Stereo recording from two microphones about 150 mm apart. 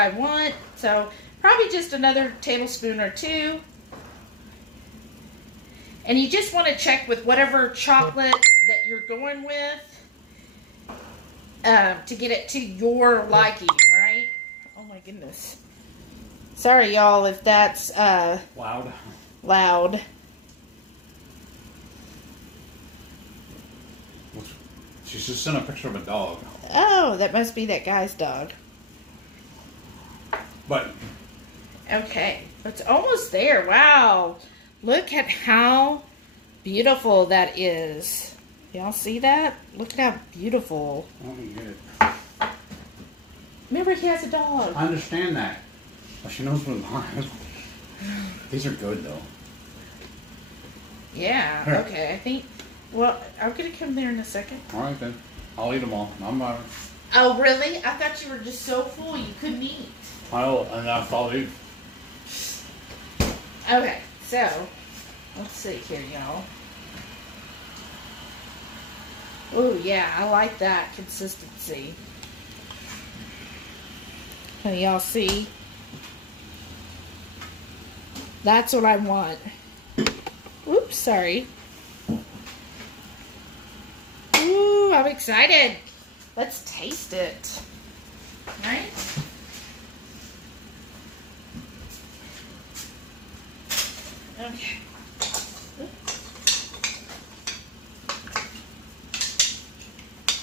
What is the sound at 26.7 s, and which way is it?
Speech, 50° left (ahead or behind).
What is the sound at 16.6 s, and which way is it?
Speech, 45° left (ahead or behind).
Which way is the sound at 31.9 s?
90° left.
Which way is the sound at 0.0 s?
90° left.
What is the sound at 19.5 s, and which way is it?
Speech, 50° left (ahead or behind).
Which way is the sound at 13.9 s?
90° left.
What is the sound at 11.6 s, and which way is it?
A woman's voice, 90° left.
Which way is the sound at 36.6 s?
90° left.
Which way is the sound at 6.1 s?
90° left.